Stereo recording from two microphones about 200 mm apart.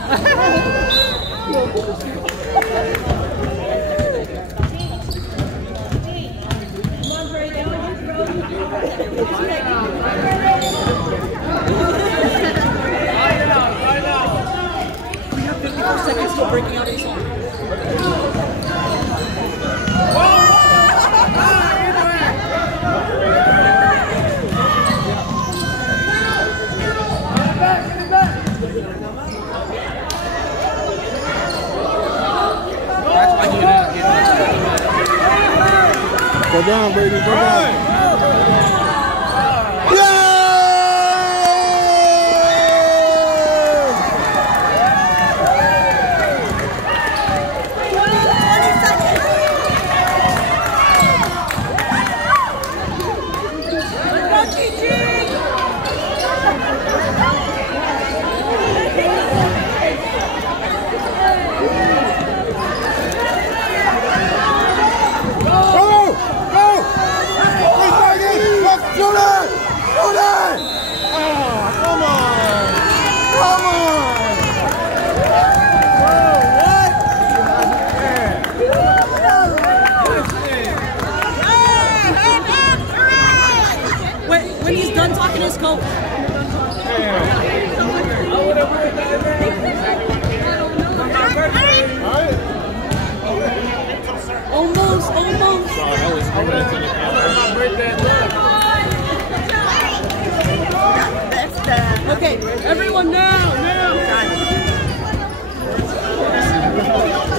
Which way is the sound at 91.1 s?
60° left (ahead or behind).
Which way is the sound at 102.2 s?
60° right (ahead or behind).